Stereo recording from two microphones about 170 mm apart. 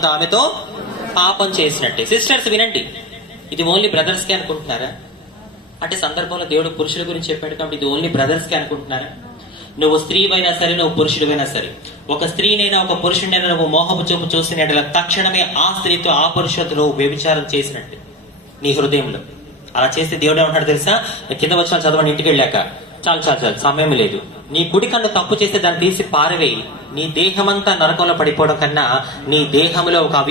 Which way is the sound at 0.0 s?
25° left (ahead or behind).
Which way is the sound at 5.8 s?
25° left (ahead or behind).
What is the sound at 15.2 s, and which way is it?
A man's voice, 40° left (ahead or behind).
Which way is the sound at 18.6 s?
40° left (ahead or behind).